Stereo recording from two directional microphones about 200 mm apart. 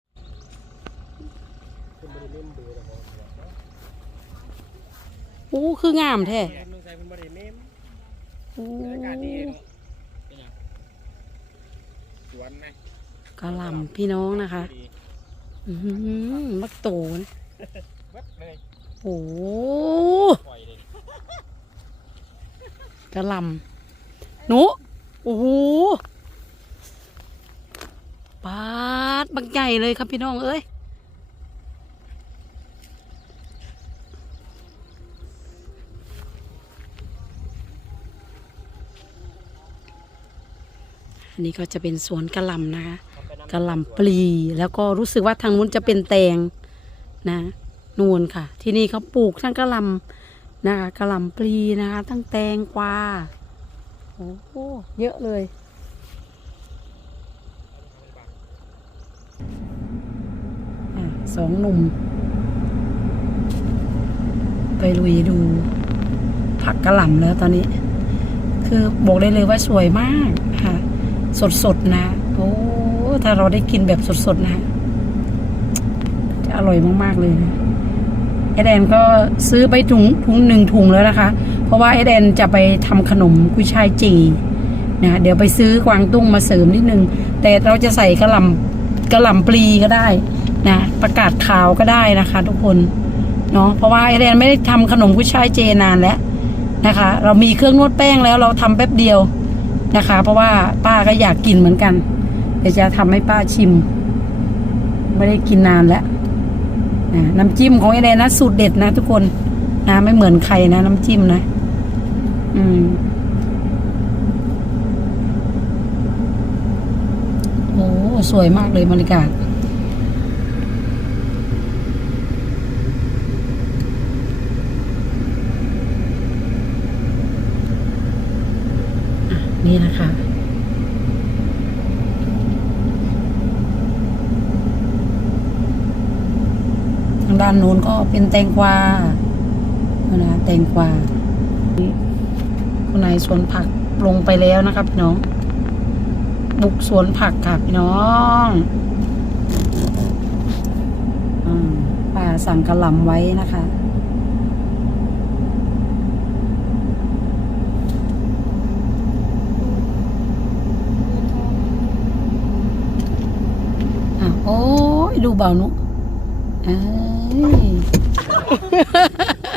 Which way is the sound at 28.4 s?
Centre (ahead or behind).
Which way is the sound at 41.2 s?
Centre (ahead or behind).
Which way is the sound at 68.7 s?
10° right (ahead or behind).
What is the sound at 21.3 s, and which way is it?
Boat, 40° left (ahead or behind).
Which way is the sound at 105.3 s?
15° right (ahead or behind).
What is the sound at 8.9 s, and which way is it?
Speech, 45° right (ahead or behind).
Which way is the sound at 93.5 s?
10° right (ahead or behind).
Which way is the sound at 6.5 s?
40° right (ahead or behind).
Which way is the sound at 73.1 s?
10° right (ahead or behind).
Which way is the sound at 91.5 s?
10° right (ahead or behind).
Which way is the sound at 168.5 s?
5° left (ahead or behind).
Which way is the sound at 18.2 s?
10° right (ahead or behind).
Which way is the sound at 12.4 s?
60° right (ahead or behind).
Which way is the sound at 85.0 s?
10° right (ahead or behind).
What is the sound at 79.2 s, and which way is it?
Speech, 10° right (ahead or behind).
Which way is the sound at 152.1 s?
15° right (ahead or behind).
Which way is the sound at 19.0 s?
5° right (ahead or behind).